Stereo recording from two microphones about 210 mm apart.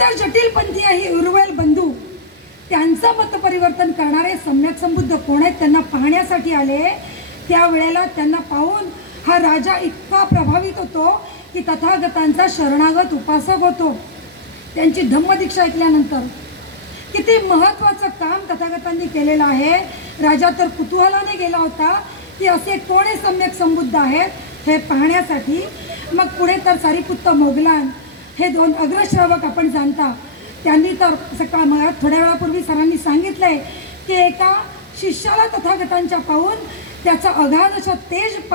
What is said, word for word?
जटिलपंथी हे उर्वल बंधू त्यांचं मत परिवर्तन करणारे सम्यक संबुद्ध कोण आहेत त्यांना पाहण्यासाठी आले। त्यावेळेला त्यांना पाहून हा राजा इतका प्रभावित होतो की तथागतांचा शरणागत उपासक होतो। त्यांची धम्मदीक्षा ऐकल्यानंतर किती महत्त्वाचं काम तथागतांनी केलेलं आहे। राजा तर कुतूहलाने गेला होता की असे कोणी सम्यक संबुद्ध आहेत हे पाहण्यासाठी। मग पुढे तर सारीपुत्त मोगलान हे दोन अग्रश्रावक आपण जाणता, त्यांनी तर सकाळ मग थोड्या वेळापूर्वी सरांनी सांगितलं आहे की एका शिष्याला तथागतांच्या पाहून त्याचा अगाध असं तेज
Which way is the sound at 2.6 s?
65° left (ahead or behind).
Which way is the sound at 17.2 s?
60° left (ahead or behind).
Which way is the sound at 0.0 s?
60° left (ahead or behind).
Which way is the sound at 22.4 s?
60° left (ahead or behind).